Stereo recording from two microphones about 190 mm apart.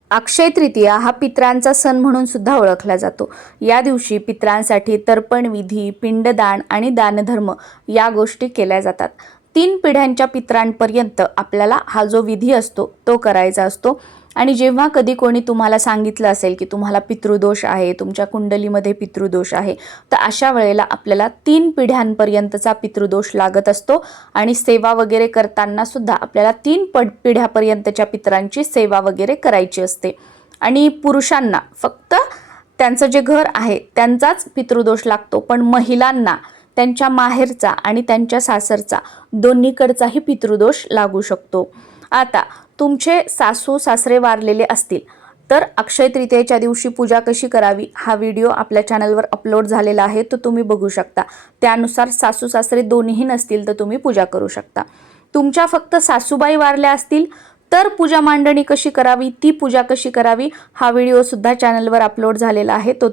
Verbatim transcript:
अक्षय तृतीया हा पितरांचा सण म्हणून सुद्धा ओळखला जातो। या दिवशी पितरांसाठी तर्पण विधी, पिंडदान आणि दानधर्म या गोष्टी केल्या जातात। तीन पिढ्यांच्या पितरांपर्यंत आपल्याला हा जो विधी असतो तो करायचा असतो। आणि जेव्हा कधी कोणी तुम्हाला सांगितलं असेल की तुम्हाला पितृदोष आहे, तुमच्या कुंडलीमध्ये पितृदोष आहे, तर अशा वेळेला आपल्याला तीन पिढ्यांपर्यंतचा पितृदोष लागत असतो आणि सेवा वगैरे करताना सुद्धा आपल्याला तीन पिढ्यापर्यंतच्या पितरांची सेवा वगैरे करायची असते। आणि पुरुषांना फक्त त्यांचं जे घर आहे त्यांचाच पितृदोष लागतो, पण महिलांना त्यांच्या माहेरचा आणि त्यांच्या सासरचा दोन्हीकडचाही पितृदोष लागू शकतो। आता तुमचे सासू सासरे वारलेले असतील तर अक्षय तृतीयेच्या दिवशी पूजा कशी करावी हा व्हिडिओ आपल्या चॅनलवर अपलोड झालेला आहे, तो तुम्ही बघू शकता। त्यानुसार सासू सासरे दोन्हीही नसतील तर तुम्ही पूजा करू शकता। तुमच्या फक्त सासूबाई वारल्या असतील तर पूजा मांडणी कशी करावी, ती पूजा कशी करावी हा व्हिडिओ सुद्धा चॅनलवर अपलोड झालेला आहे, तो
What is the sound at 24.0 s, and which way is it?
A woman's voice, 20° left (ahead or behind).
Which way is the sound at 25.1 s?
20° left (ahead or behind).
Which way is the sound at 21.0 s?
20° left (ahead or behind).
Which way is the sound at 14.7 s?
20° left (ahead or behind).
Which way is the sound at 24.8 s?
Centre (ahead or behind).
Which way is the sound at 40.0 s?
25° left (ahead or behind).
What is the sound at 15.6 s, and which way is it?
Speech, 15° left (ahead or behind).